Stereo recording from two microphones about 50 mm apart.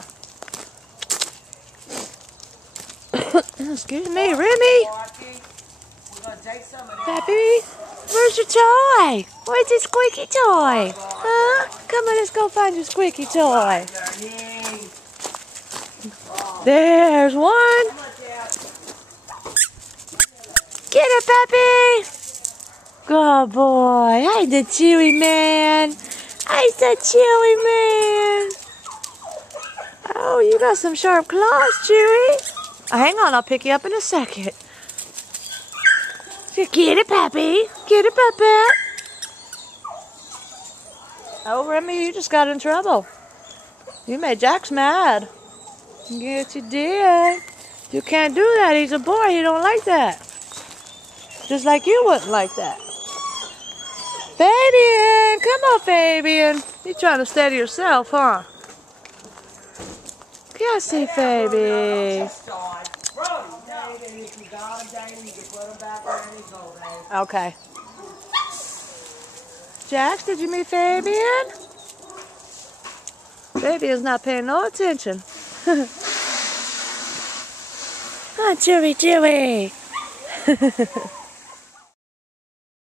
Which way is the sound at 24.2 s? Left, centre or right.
Centre.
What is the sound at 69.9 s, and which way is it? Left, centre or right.
Speech, centre.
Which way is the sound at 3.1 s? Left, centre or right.
Centre.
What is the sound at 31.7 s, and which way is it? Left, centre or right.
Speech, right.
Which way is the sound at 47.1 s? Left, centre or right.
Right.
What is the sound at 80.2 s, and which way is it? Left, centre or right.
Dog, right.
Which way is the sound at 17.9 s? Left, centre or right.
Left.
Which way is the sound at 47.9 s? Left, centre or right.
Centre.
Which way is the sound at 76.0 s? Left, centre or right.
Left.